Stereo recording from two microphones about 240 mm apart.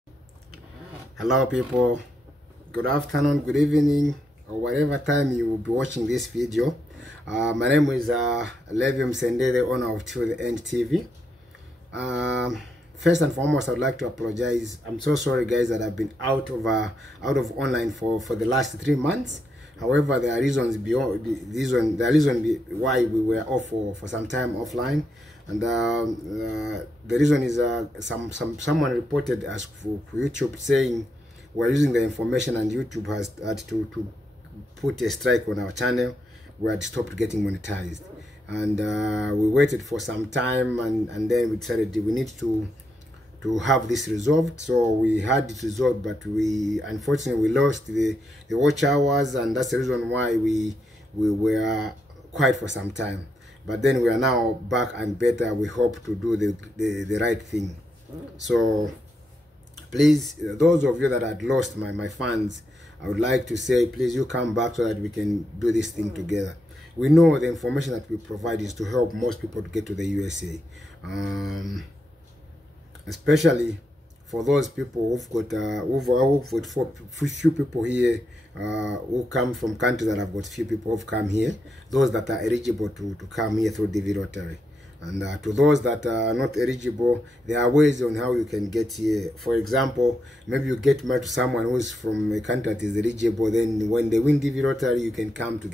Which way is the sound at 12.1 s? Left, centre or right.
Right.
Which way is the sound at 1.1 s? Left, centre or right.
Centre.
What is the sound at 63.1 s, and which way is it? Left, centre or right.
Speech, centre.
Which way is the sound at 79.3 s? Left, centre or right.
Centre.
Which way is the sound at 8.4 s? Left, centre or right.
Right.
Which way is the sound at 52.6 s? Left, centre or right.
Right.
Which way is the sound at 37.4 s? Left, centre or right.
Right.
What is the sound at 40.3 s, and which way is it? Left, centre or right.
Speech, right.